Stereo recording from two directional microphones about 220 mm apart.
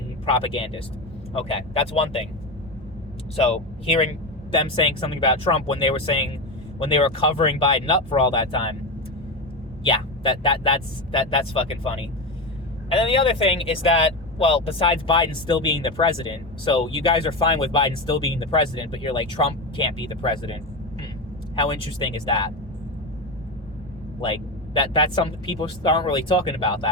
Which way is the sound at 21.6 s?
20° left (ahead or behind).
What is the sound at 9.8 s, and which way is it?
Speech, 20° left (ahead or behind).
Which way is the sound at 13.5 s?
25° left (ahead or behind).